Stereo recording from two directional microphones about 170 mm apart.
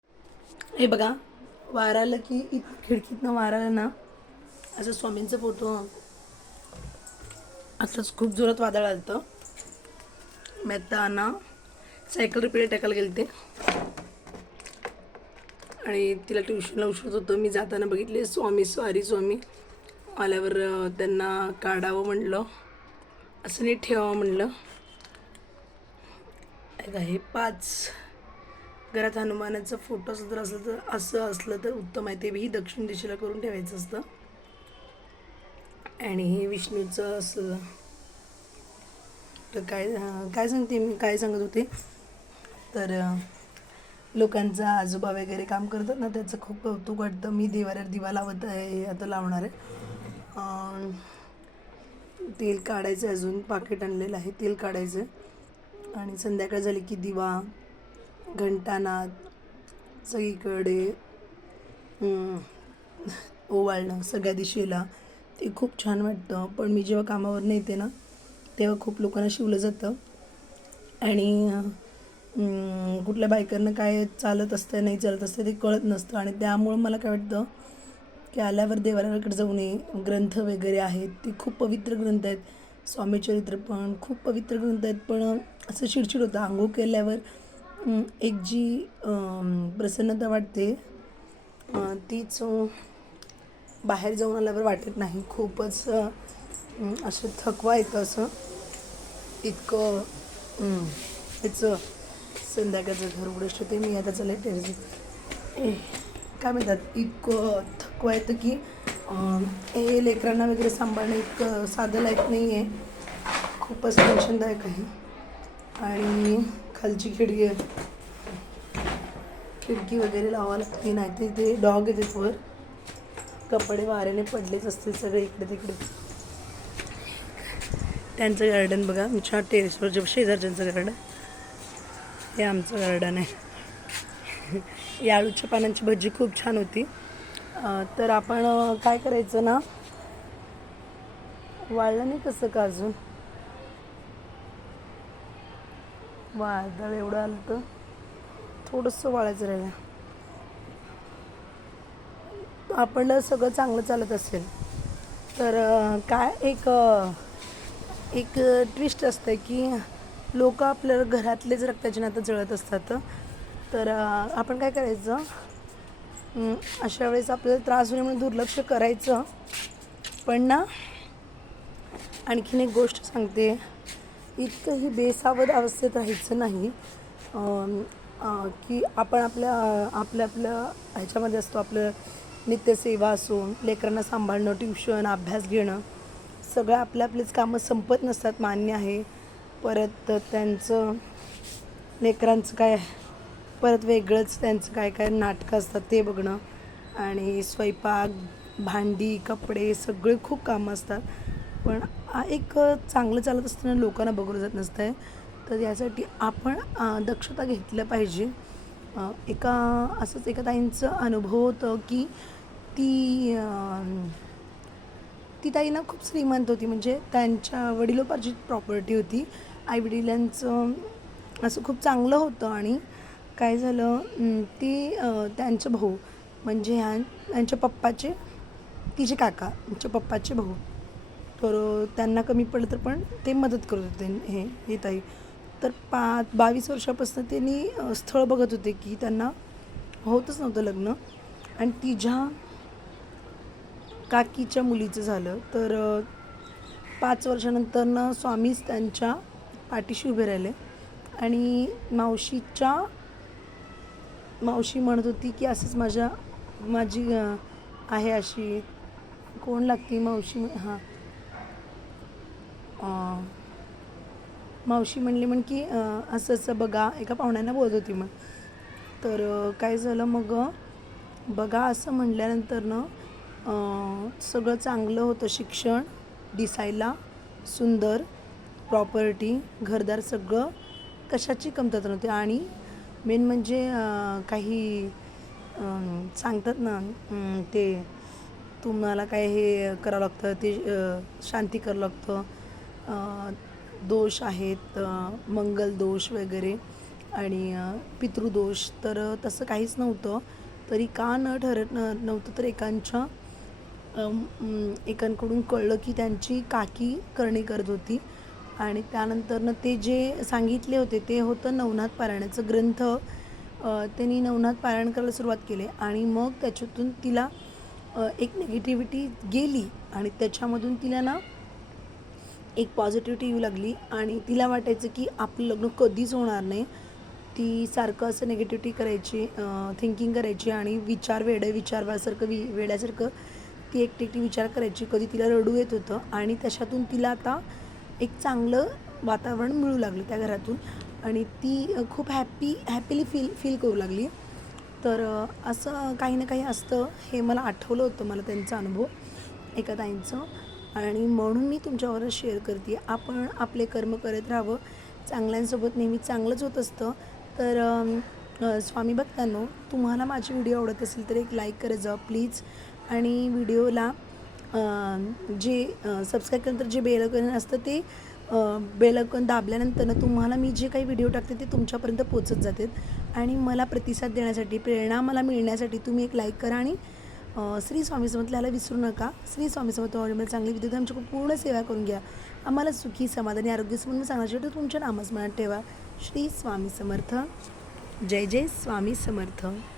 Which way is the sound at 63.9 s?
30° right (ahead or behind).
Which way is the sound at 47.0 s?
5° right (ahead or behind).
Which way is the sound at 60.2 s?
10° right (ahead or behind).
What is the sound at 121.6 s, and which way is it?
Speech, 10° right (ahead or behind).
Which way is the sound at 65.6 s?
10° right (ahead or behind).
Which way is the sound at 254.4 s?
Centre (ahead or behind).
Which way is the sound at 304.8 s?
5° right (ahead or behind).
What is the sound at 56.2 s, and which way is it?
A woman's voice, 5° right (ahead or behind).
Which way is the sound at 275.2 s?
Centre (ahead or behind).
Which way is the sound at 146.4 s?
5° left (ahead or behind).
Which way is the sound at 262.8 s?
5° right (ahead or behind).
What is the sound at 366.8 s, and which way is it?
A woman's voice, centre (ahead or behind).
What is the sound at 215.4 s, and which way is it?
A woman's voice, 5° right (ahead or behind).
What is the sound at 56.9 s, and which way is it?
Speech, 30° right (ahead or behind).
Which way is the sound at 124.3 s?
15° right (ahead or behind).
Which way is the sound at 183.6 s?
10° right (ahead or behind).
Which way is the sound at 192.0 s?
Centre (ahead or behind).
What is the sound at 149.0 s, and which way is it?
Speech, 5° right (ahead or behind).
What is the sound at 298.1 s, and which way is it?
A woman's voice, centre (ahead or behind).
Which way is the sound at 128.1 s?
5° right (ahead or behind).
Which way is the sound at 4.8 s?
40° left (ahead or behind).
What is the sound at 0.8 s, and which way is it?
A woman's voice, 20° left (ahead or behind).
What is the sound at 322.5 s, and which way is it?
Speech, 5° right (ahead or behind).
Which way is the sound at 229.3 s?
Centre (ahead or behind).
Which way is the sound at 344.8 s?
5° right (ahead or behind).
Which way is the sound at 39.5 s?
5° right (ahead or behind).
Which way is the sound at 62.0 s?
10° right (ahead or behind).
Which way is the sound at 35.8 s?
10° right (ahead or behind).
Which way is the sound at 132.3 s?
15° right (ahead or behind).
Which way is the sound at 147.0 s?
5° right (ahead or behind).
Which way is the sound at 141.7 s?
10° right (ahead or behind).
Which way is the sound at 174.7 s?
10° right (ahead or behind).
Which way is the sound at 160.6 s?
Centre (ahead or behind).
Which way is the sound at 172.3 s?
5° right (ahead or behind).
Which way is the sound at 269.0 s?
Centre (ahead or behind).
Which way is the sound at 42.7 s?
Centre (ahead or behind).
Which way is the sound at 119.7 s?
15° right (ahead or behind).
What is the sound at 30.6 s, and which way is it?
Speech, centre (ahead or behind).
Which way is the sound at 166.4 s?
5° right (ahead or behind).